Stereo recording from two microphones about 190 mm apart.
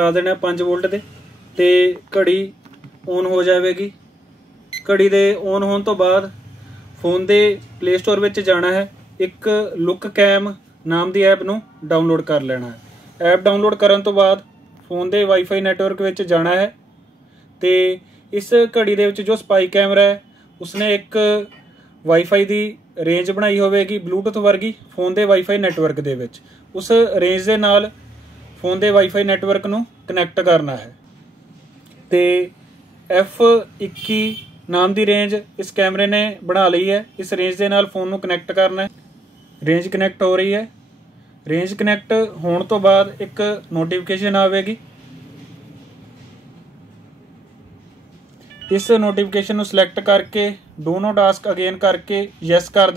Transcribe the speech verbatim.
ला देना पाँच वोल्ट दे ते घड़ी ऑन हो जाएगी। घड़ी दे ऑन होने तो बाद फोन के प्ले स्टोर में जाना है, एक लुक कैम नाम की ऐप नूं डाउनलोड कर लेना है। ऐप डाउनलोड करन तो बाद फोन के वाईफाई नैटवर्क में जाना है तो इस घड़ी दे विच जो स्पाई कैमरा है उसने एक वाईफाई की रेंज बनाई होगी ब्लूटूथ वर्गी फोन के वाईफाई नैटवर्क दे विच। उस रेंज के नाल फोन के वाईफाई नैटवर्क नूं कनैक्ट करना है तो एफ इक्की नाम की रेंज इस कैमरे ने बना ली है। इस रेंज के नाल फोन नूं कनैक्ट करना है। रेंज कनैक्ट हो रही है। रेंज कनैक्ट होने तो बाद एक नोटिफिकेशन आएगी। इस नोटिफिकेशन को सिलेक्ट करके डू नॉट आस्क अगेन करके यस कर दे।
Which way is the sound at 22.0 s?
15° right (ahead or behind).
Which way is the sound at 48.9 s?
15° right (ahead or behind).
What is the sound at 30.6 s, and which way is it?
Speech, 15° right (ahead or behind).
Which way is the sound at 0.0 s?
5° right (ahead or behind).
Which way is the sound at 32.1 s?
10° right (ahead or behind).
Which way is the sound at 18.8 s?
10° right (ahead or behind).